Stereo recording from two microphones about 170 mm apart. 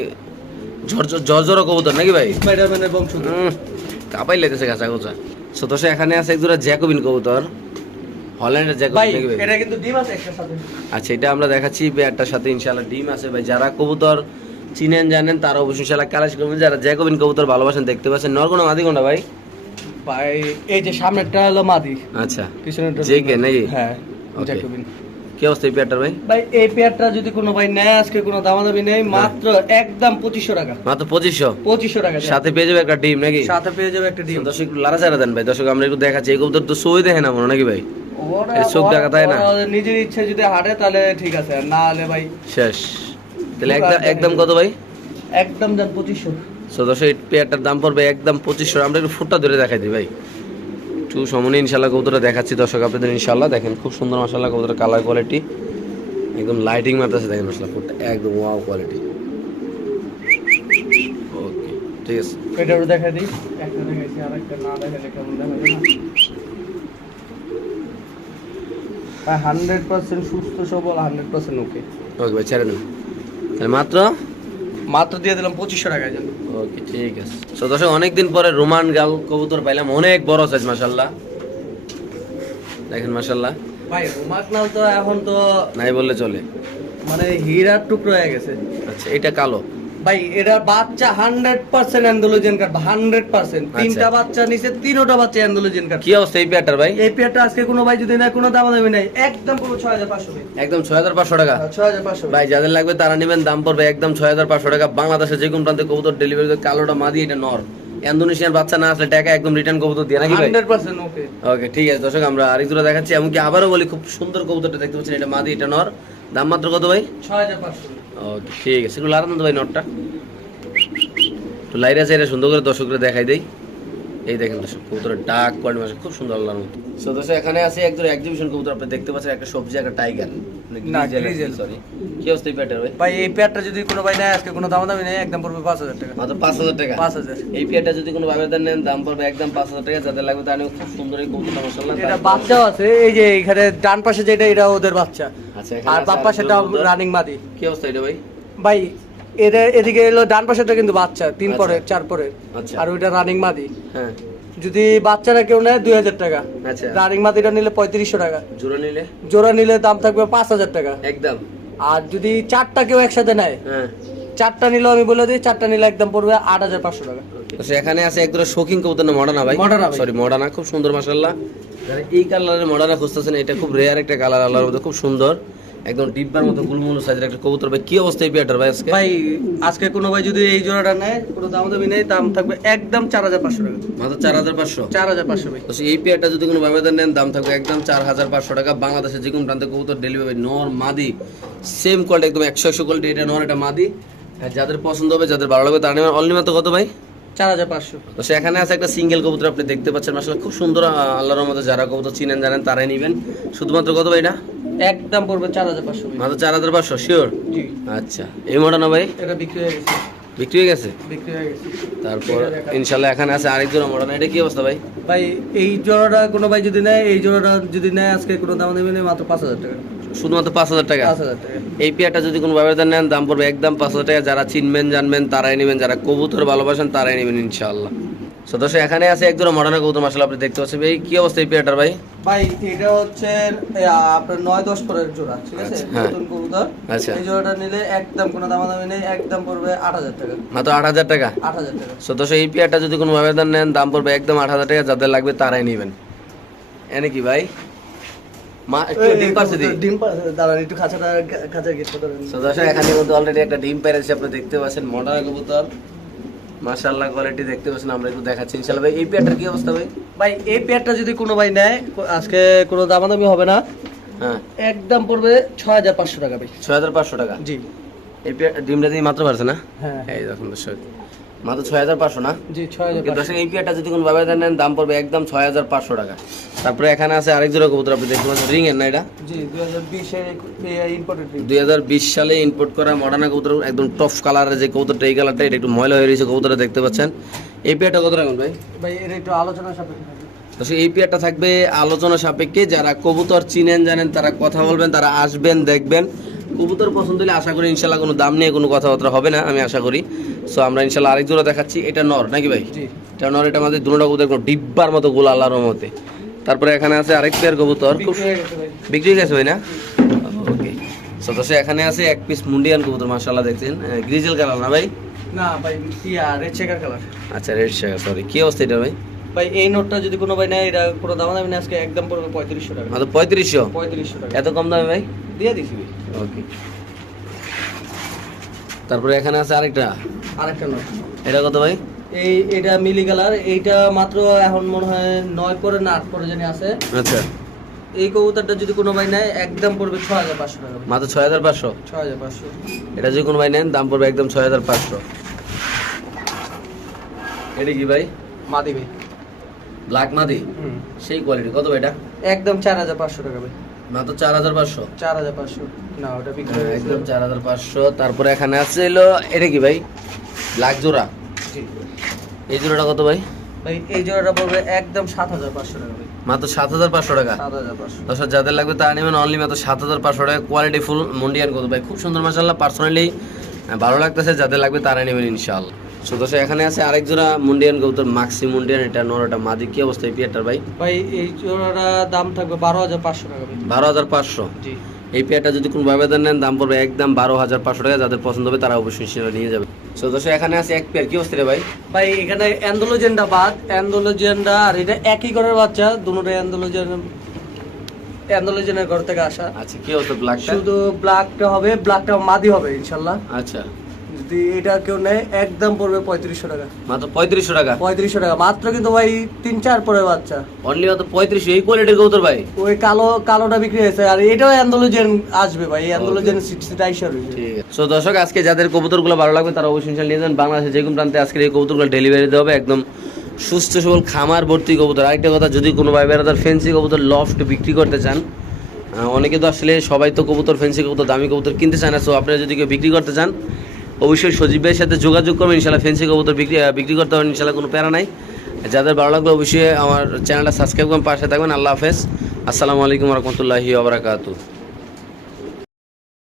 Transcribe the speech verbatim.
ঝরঝরা কবুতর নাকি ভাই? স্পাইডারম্যানের বংশধর। কাপাই লেগেছে গাছা গোছা। সো দর্শক এখানে আছে এক জোড়া জ্যাকোবিন কবুতর, হল্যান্ডের জ্যাকোবিন নাকি ভাই? এটা কিন্তু ডিম আছে একটার সাথে। আচ্ছা এটা আমরা দেখাচ্ছি একটার সাথে ইনশাআল্লাহ ডিম আছে ভাই। যারা কবুতর চিনেন জানেন তারা অবশ্যই ইনশাআল্লাহ কালেক্ট করবেন। যারা জ্যাকোবিন কবুতর ভালোবাসেন দেখতে পাচ্ছেন। নরগুনা মাদি কোনটা ভাই? ভাই এই যে সামনেরটা হলো মাদি। আচ্ছা পিছনেরটা জেকে নাকি? হ্যাঁ জ্যাকোবিন। কি অবস্থা এই পেয়ারটার ভাই? ভাই এই পেয়ারটা যদি কোনো ভাই নেয় আজকে কোনো দামাদামি নেই, মাত্র একদম পঁচিশশো টাকা। মাত্র পঁচিশশো পঁচিশশো টাকা। সাথে পেয়ে যাবে একটা ডিম নাকি? সাথে পেয়ে যাবে একটা ডিম। দর্শক লারা চারা দেন ভাই। দর্শক আমরা একটু দেখাচ্ছি এই কবুতর তো সই দেখে না মনে নাকি ভাই? এই চোখ দেখা তাই না? নিজের ইচ্ছে যদি হাঁটে তাহলে ঠিক আছে, না হলে ভাই শেষ। তাহলে একদম একদম কত ভাই? একদম দাম পঁচিশশো। সো দর্শক এই পেয়ারটার দাম পড়বে একদম পঁচিশশো। আমরা একটু ফুটটা ধরে দেখাই দিই ভাই। একটু সামনে ইনশাআল্লাহ কবুতরটা দেখাচ্ছি দর্শক আপনাদের ইনশাআল্লাহ। দেখেন খুব সুন্দর মাশাআল্লাহ কবুতরের কালার কোয়ালিটি একদম লাইটিং মারতেছে। দেখেন মাশাআল্লাহ ফুটটা একদম ওয়াও কোয়ালিটি। ওকে ঠিক আছে এটাও দেখাই দিই। একটা দেখাইছি আর একটা না দেখালে কেমন দেখাবে না? ভাই হান্ড্রেড পার্সেন্ট সুস্থ সবল, হান্ড্রেড পার্সেন্ট ওকে। ওকে ভাই ছেড়ে দিন। তাহলে মাত্র মাত্র দিয়ে দিলাম পঁচিশশো টাকায়। ওকে ঠিক আছে। সো দর্শক অনেকদিন পরে রোমান গাল কবুতর পাইলাম, অনেক বড় সাইজ মাশাআল্লাহ। দেখেন মাশাআল্লাহ ভাই রোমাক নাল তো এখন তো নাই বললে চলে, মানে হীরার টুকরো হয়ে গেছে। আচ্ছা এটা কালো ভাই, এটা বাচ্চা হান্ড্রেড পার্সেন্ট অ্যান্ডালুজিয়ান কাট, হান্ড্রেড পার্সেন্ট। তিনটা বাচ্চা নিচে, তিনটা বাচ্চা অ্যান্ডালুজিয়ান কাট। কি অবস্থা এই পেয়ারটার ভাই? এই পেয়ারটা আজকে কোনো ভাই যদি না কোনো দাম দামি নাই, একদম পুরো ছয় হাজার পাঁচশো ভাই। একদম ছয় হাজার পাঁচশো টাকা। ছয় হাজার পাঁচশো ভাই। যাদের লাগবে তারা নেবেন, দাম পড়বে একদম ছয় হাজার পাঁচশো টাকা। বাংলাদেশে যে কোন প্রান্তে কবুতর ডেলিভারি করে। কালোটা মাদি, এটা নর। ইন্দোনেশিয়ার বাচ্চা না আসলে টাকা একদম রিটার্ন কবুতর দিয়ে নাকি ভাই? Hundred percent okay. ওকে ঠিক আছে দর্শক আমরা আরেক জোড়া দেখাচ্ছি। এমনকি আবারও বলি খুব সুন্দর কবুতরটা দেখতে পাচ্ছেন, এটা মাদি এটা নর। দাম মাত্র কত ভাই? ছয় হাজার পাঁচশো। ওকে ঠিক আছে। এগুলো লাগানো তো ভাই নরটা তো লাইরা চাইরা সুন্দর করে দর্শকরা দেখাই দেই। এই দেখেন দর্শক কবুতরের ডাক কোয়ালিটি মাসে খুব সুন্দর আল্লাহর মতো। সো দর্শক এখানে আছে একজন এক্সিবিশন কবুতর, আপনি দেখতে পাচ্ছেন একটা সবজি একটা টাইগার না গ্রিজেল সরি। কি অবস্থা এই পেয়ারটার ভাই? ভাই এই পেয়ারটা যদি কোনো ভাই নেয় আজকে কোনো দাম দামি নেই, একদম পড়বে পাঁচ হাজার টাকা। মাত্র পাঁচ হাজার টাকা। পাঁচ হাজার। এই পেয়ারটা যদি কোনো ভাবে দেন দাম পড়বে একদম পাঁচ হাজার টাকা। যাদের লাগবে তারা খুব সুন্দর এই কবুতরটা মাশাআল্লাহ। এটা বাচ্চাও আছে, এই যে এখানে ডান পাশে যেটা এটা ওদের বাচ্চা। আচ্ছা আর বাম পাশেটা রানিং মাদি। কি অবস্থা এটা ভাই? ভাই এদের এদিকে এলো ডান পাশেটা কিন্তু বাচ্চা তিন পরে চার পরে। আচ্ছা আর ওইটা রানিং মাদি। হ্যাঁ যদি বাচ্চারা কেউ নেয় দুই হাজার টাকা। আচ্ছা রানিং মাদিটা নিলে পঁয়ত্রিশশো টাকা। জোড়া নিলে জোড়া নিলে দাম থাকবে পাঁচ হাজার টাকা একদম। আর যদি চারটা কেউ একসাথে নেয়, হ্যাঁ চারটা নিলে আমি বলে দিই, চারটা নিলে একদম পড়বে আট হাজার পাঁচশো টাকা। তো এখানে আছে একদম শৌখিন কবুতর না মডার্না ভাই? মডার্না সরি মডার্না, খুব সুন্দর মাশাআল্লাহ। যারা এই কালারের মডার্না খুঁজতেছেন, এটা খুব রেয়ার একটা কালার আল্লাহর মধ্যে, খুব সুন্দর একদম ডিব্বার মতো গুলমুলু সাইজের একটা কবুতর ভাই। কি অবস্থা এই পেয়ারটার ভাই আজকে? ভাই আজকে কোনো ভাই যদি এই জোড়াটা নেয় কোনো দাম দামি নেই, দাম থাকবে একদম চার হাজার পাঁচশো টাকা। মাত্র চার হাজার পাঁচশো। চার হাজার পাঁচশো ভাই। তো এই পেয়ারটা যদি কোনো ভাবে নেন দাম থাকবে একদম চার হাজার পাঁচশো টাকা। বাংলাদেশে যে কোনো প্রান্তে কবুতর ডেলিভারি নর মাদি সেম কোয়ালিটি একদম একশো একশো কোয়ালিটি। এটা নর এটা মাদি। যাদের পছন্দ হবে যাদের ভালো লাগবে তারা নেবেন। অনলি মাত্র কত ভাই? চার হাজার পাঁচশো। তো সেখানে আছে একটা সিঙ্গেল কবুতর, আপনি দেখতে পাচ্ছেন মাশাআল্লাহ খুব সুন্দর আল্লাহর রহমতে। যারা কবুতর চিনেন জানেন তারাই নেবেন। শুধুমাত্র কত ভাই এটা? একদম পড়বে চার হাজার পাঁচশো। মাত্র চার হাজার পাঁচশো শিওর? জি। আচ্ছা এই মডার্না ভাই? এটা বিক্রি হয়ে গেছে। বিক্রি হয়ে গেছে? বিক্রি হয়ে গেছে। তারপর ইনশাআল্লাহ এখানে আছে আরেক জোড়া মডার্না। এটা কি অবস্থা ভাই? ভাই এই জোড়াটা কোনো ভাই যদি নেয়, এই জোড়াটা যদি নেয় আজকে কোনো দাম দেবে না, মাত্র পাঁচ হাজার টাকা। শুধুমাত্র পাঁচ হাজার টাকা। পাঁচ হাজার টাকা। এই পেয়ারটা যদি কোনো ভাবে নেন দাম পড়বে একদম পাঁচ হাজার টাকা। যারা চিনবেন জানবেন তারাই নেবেন, যারা কবুতর ভালোবাসেন তারাই নেবেন ইনশাআল্লাহ। সদস্য এখানে আছে এক জোড়া মডার্না কবুতর মাশাআল্লাহ, আপনি দেখতে পাচ্ছেন। ভাই কি অবস্থা এই পেয়ারটার ভাই? ভাই এটা হচ্ছে আপনার নয় দশ পরের জোড়া। ঠিক আছে নতুন কবুতর। আচ্ছা এই জোড়াটা নিলে একদম কোনো দামাদামি নেই, একদম পড়বে আট হাজার টাকা, মাত্র আট হাজার টাকা। আট হাজার টাকা। সো দর্শক এই পেয়ারটা যদি কোনো ব্যবধান নেন দাম পড়বে একদম আট হাজার টাকা, যাদের লাগবে তারাই নেবেন। এনে কি ভাই মা একটু ডিম পারছে দি ডিম পারছে দাঁড়ান একটু খাঁচাটা খাঁচা গেটটা ধরেন। সো দর্শক এখানে মধ্যে অলরেডি একটা ডিম পেরেছে, আপনি দেখতে পাচ্ছেন মডার্ন কবুতর, মাশাআল্লাহ কোয়ালিটি দেখতে পাচ্ছেন। আমরা একটু দেখাচ্ছি ইনশাআল্লাহ। ভাই এই পেয়ারটার কি অবস্থা ভাই? ভাই এই পেয়ারটা যদি কোনো ভাই নেয় আজকে কোনো দামাদামি হবে না, হ্যাঁ একদম পড়বে ছয় হাজার পাঁচশো টাকা ভাই। ছয় হাজার পাঁচশো টাকা। জি এই পেয়ার ডিমটা দিয়ে মাত্র পারছে না? হ্যাঁ এই দেখুন দর্শক মাত্র ছয় হাজার পাঁচশো না? জি ছয় হাজার। দর্শক এই পেয়ারটা যদি কোনো ভাবে নেন দাম পড়বে একদম ছয় হাজার পাঁচশো টাকা। তারপরে এখানে আছে আরেক জোড়া কবুতর, আপনি দেখতে পাচ্ছেন রিং এর না এটা? জি দুই হাজার বিশ এর ইম্পোর্টেড রিং। দুই হাজার বিশ সালে ইম্পোর্ট করা মডার্ন কবুতর, একদম টপ কালারের যে কবুতরটা, এই কালারটা এটা একটু ময়লা হয়ে রয়েছে কবুতরটা দেখতে পাচ্ছেন। এই পেয়ারটা কত রাখুন ভাই? ভাই এর একটু আলোচনা সাপেক্ষে। দর্শক এই পেয়ারটা থাকবে আলোচনা সাপেক্ষে, যারা কবুতর চিনেন জানেন তারা কথা বলবেন, তারা আসবেন দেখবেন, কবুতর পছন্দ হলে আশা করি ইনশাল্লাহ কোনো দাম নিয়ে কোনো কথাবার্তা হবে না, আমি আশা করি। সো আমরা ইনশাল্লাহ আরেক জোড়া দেখাচ্ছি, এটা নর নাকি ভাই? এটা নর, এটা আমাদের দুটো কবুতর ডিব্বার মতো গোল আল্লাহর রহমতে। তারপরে এখানে আছে আরেক পেয়ার কবুতর, বিক্রি হয়ে গেছে ভাই না? ওকে। সো দর্শক এখানে আছে এক পিস মুন্ডিয়ান কবুতর, মাশাআল্লাহ দেখছেন গ্রিজেল কালার না ভাই? না ভাই টিয়া রেড শেকার কালার। আচ্ছা রেড শেকার, সরি কি অবস্থা এটা ভাই? ভাই এই নোটটা যদি কোনো ভাই নেয় এটা পুরো দাম দামি না, আজকে একদম পড়বে পঁয়ত্রিশশো টাকা। মাত্র পঁয়ত্রিশশো? পঁয়ত্রিশশো টাকা। এত কম দামে ভাই দিয়ে দিছি ভাই। ওকে। তারপরে এখানে আছে আরেকটা আরেকটা নোট, এটা কত ভাই? এই এটা মিলি কালার, এইটা মাত্র এখন মনে হয় নয় পরে না আট পরে জানি আছে। আচ্ছা এই কবুতরটা যদি কোনো ভাই নেয় একদম পড়বে ছয় হাজার পাঁচশো টাকা। মাত্র ছয় হাজার পাঁচশো? ছয় হাজার পাঁচশো। এটা যদি কোনো ভাই নেন দাম পড়বে একদম ছয় হাজার পাঁচশো। এটা কি ভাই? মাদি ভাই, ব্ল্যাক মাদি, সেই কোয়ালিটি। কত ভাই এটা? একদম চার হাজার পাঁচশো টাকা ভাই। মাত্র চার হাজার পাঁচশো? চার হাজার পাঁচশো না ওটা বিক্রি একদম চার হাজার পাঁচশো। তারপরে এখানে আছে হলো এটা কি ভাই? ব্ল্যাক জোড়া। এই জোড়াটা কত ভাই? ভাই এই জোড়াটা পড়বে একদম সাত হাজার পাঁচশো টাকা ভাই। মাত্র সাত হাজার পাঁচশো টাকা? সাত হাজার পাঁচশো। দর্শক যাদের লাগবে তারা নেবেন অনলি মাত্র সাত হাজার পাঁচশো টাকা। কোয়ালিটি ফুল মুন্ডিয়ান কত ভাই, খুব সুন্দর মাশাআল্লাহ, পার্সোনালি ভালো লাগতেছে, যাদের লাগবে তারা নেবেন ইনশাআল্লাহ। সো দর্শক এখানে আছে আরেক জোড়া মুন্ডিয়ান কবুতর, মাক্সি মুন্ডিয়ান, এটা নর এটা মাদি। কি অবস্থা এই পেয়ারটার ভাই? ভাই এই জোড়াটা দাম থাকবে বারো হাজার পাঁচশো টাকা ভাই। বারো হাজার পাঁচশো? জি। এই পেয়ারটা যদি কোনো ব্যবধান নেন দাম পড়বে একদম বারো হাজার পাঁচশো টাকা, যাদের পছন্দ হবে তারা অবশ্যই সেটা নিয়ে যাবে। সো দর্শক এখানে আছে এক পেয়ার, কি অবস্থা রে ভাই? ভাই এখানে অ্যান্ডোলোজেন্ডা বাদ, অ্যান্ডোলোজেন্ডা আর এটা একই ঘরের বাচ্চা, দুটোটাই অ্যান্ডোলোজেন অ্যান্ডোলোজেনের ঘর থেকে আসা। আচ্ছা কি অবস্থা? ব্ল্যাকটা শুধু ব্ল্যাকটা হবে, ব্ল্যাকটা মাদি হবে ইনশাআল্লাহ। আচ্ছা যদি এটা কেউ নেয় একদম পড়বে পঁয়ত্রিশশো টাকা। মাত্র পঁয়ত্রিশশো টাকা? পঁয়ত্রিশশো টাকা মাত্র, কিন্তু ভাই তিন চার পরে বাচ্চা অনলি মাত্র পঁয়ত্রিশশো। এই কোয়ালিটির কবুতর ভাই? ওই কালো কালোটা বিক্রি হয়েছে, আর এটাও অ্যান্ডোলোজেন আসবে ভাই, অ্যান্ডোলোজেন সিক্সটি আইসার হয়েছে। ঠিক আছে। সো দর্শক আজকে যাদের কবুতরগুলো ভালো লাগবে তারা অবশ্যই নিয়ে যান, বাংলাদেশের যে কোনো প্রান্তে আজকে এই কবুতরগুলো ডেলিভারি দেওয়া হবে, একদম সুস্থ সবল খামার ভর্তি কবুতর। আরেকটা কথা, যদি কোনো ভাই বেড়াদার ফেন্সি কবুতর লফট বিক্রি করতে চান, অনেকে তো আসলে সবাই তো কবুতর ফেন্সি কবুতর দামি কবুতর কিনতে চান না, সো আপনারা যদি কেউ বিক্রি করতে চান অবশ্যই সজীব ভাইয়ের সাথে যোগাযোগ করবেন ইনশাআল্লাহ। ফেন্সি কবুতর বিক্রি বিক্রি করতে হবে ইনশাআল্লাহ, কোনো প্যারা নাই। যাদের ভালো লাগবে অবশ্যই আমার চ্যানেলটা সাবস্ক্রাইব করবেন, পাশে থাকবেন। আল্লাহ হাফেজ, আসসালামু আলাইকুম ওয়া রাহমাতুল্লাহি ওয়া বারাকাতুহু।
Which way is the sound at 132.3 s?
35° right (ahead or behind).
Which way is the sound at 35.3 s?
25° right (ahead or behind).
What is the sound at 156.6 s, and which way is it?
Speech, 45° right (ahead or behind).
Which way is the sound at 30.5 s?
40° left (ahead or behind).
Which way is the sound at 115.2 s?
30° right (ahead or behind).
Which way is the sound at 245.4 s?
10° left (ahead or behind).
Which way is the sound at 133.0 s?
Centre (ahead or behind).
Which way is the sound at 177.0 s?
30° right (ahead or behind).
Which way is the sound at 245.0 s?
5° right (ahead or behind).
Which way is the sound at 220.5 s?
Centre (ahead or behind).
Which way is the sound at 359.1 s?
20° left (ahead or behind).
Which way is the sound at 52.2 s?
10° left (ahead or behind).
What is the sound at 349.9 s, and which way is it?
Speech, 45° right (ahead or behind).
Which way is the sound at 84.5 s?
40° right (ahead or behind).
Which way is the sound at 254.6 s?
30° right (ahead or behind).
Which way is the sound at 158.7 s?
45° right (ahead or behind).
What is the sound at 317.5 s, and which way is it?
A man's voice, centre (ahead or behind).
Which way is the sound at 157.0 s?
25° right (ahead or behind).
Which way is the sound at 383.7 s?
10° right (ahead or behind).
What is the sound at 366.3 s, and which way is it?
A man's voice, 15° right (ahead or behind).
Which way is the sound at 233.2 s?
30° right (ahead or behind).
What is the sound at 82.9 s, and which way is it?
A man's voice, 5° left (ahead or behind).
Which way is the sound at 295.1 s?
25° right (ahead or behind).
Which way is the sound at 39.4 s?
60° left (ahead or behind).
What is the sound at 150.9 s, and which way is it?
Speech, 25° right (ahead or behind).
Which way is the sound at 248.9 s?
35° right (ahead or behind).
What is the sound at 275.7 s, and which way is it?
Speech, 25° right (ahead or behind).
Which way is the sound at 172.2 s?
40° right (ahead or behind).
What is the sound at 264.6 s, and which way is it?
Speech, 65° left (ahead or behind).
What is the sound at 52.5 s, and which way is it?
A man's voice, 15° right (ahead or behind).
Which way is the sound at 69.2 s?
40° left (ahead or behind).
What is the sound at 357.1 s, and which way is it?
A man's voice, 45° right (ahead or behind).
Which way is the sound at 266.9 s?
30° right (ahead or behind).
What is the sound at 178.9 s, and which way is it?
A man's voice, 40° left (ahead or behind).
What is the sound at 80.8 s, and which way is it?
Speech, 30° right (ahead or behind).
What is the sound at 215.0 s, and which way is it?
Speech, 50° right (ahead or behind).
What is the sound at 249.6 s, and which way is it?
A man's voice, 25° right (ahead or behind).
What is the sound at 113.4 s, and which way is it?
A man's voice, 25° right (ahead or behind).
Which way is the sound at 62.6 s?
65° left (ahead or behind).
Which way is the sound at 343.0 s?
15° right (ahead or behind).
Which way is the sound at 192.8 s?
45° right (ahead or behind).